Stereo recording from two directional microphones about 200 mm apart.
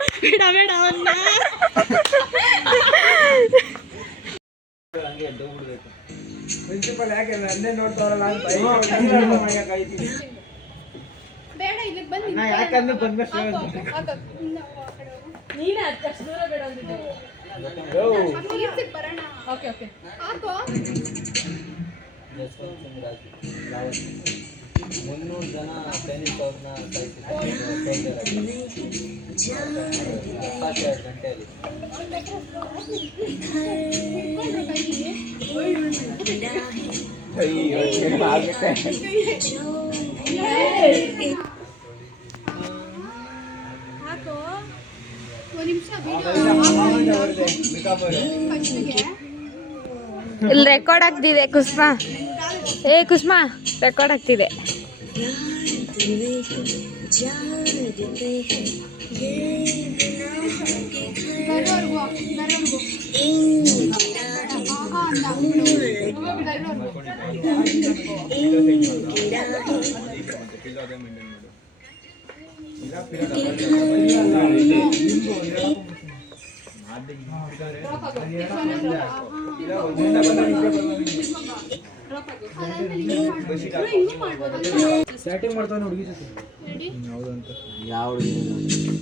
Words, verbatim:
principal ಯಾಕೆ ನನ್ನೇ ನೋಡ್ತಾವಲ್ಲ ಅಂತ ಬೇಡ ಇಲ್ಲಿ ಬನ್ನಿ ನಾ ಯಾಕಂದ್ರೆ ಬಂದ ನೀನೇ ಅಷ್ಟು ದೂರ ಬೇಡ ಅಂದಿದ್ದೆ ಗೋ ನೀರ್ತಿ ಬರೋಣ ಓಕೆ ಓಕೆ ಹಾಕೋ ಮುನ್ನೂರು ಜನ ಸೈನಿಕರನ್ನ ಇಪ್ಪತ್ತೆರಡು ಗಂಟೆಯಲ್ಲಿ ಹಾಕೋ ಒಂದು ನಿಮಿಷ ಇಲ್ಲಿ ರೆಕಾರ್ಡ್ ಆಗ್ತಿದೆ ಕುಸ್ಮಾ ಏ ಕುಸ್ಮಾ ರೆಕಾರ್ಡ್ ಆಗ್ತಿದೆ ಸ್ಟಾರ್ಟಿಂಗ್ ಮಾಡ್ತಾನೆ ಹುಡುಗಿ ಜೊತೆ ಹೌದಂತ ಯಾವ ಹುಡುಗಿ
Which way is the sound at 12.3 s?
55° left (ahead or behind).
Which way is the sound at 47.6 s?
50° left (ahead or behind).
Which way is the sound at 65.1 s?
50° left (ahead or behind).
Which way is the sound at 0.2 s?
55° left (ahead or behind).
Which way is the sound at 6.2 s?
50° left (ahead or behind).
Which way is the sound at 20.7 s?
55° left (ahead or behind).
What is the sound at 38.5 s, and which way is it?
Music, 45° left (ahead or behind).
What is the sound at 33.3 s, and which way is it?
Music, 45° left (ahead or behind).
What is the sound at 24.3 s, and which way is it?
Music, 60° left (ahead or behind).